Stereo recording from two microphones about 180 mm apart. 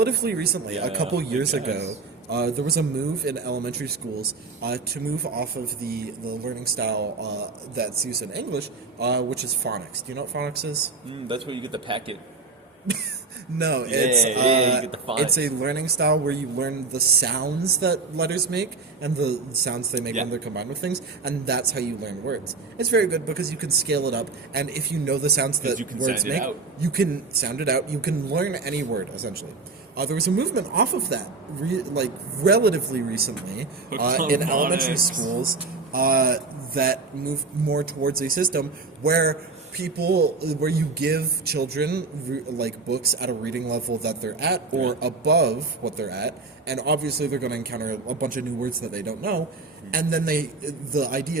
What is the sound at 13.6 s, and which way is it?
A man's voice, 60° right (ahead or behind).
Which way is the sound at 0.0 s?
65° right (ahead or behind).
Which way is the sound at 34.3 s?
50° right (ahead or behind).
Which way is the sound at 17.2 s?
60° right (ahead or behind).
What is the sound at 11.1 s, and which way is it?
Speech, 30° right (ahead or behind).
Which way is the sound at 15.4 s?
60° right (ahead or behind).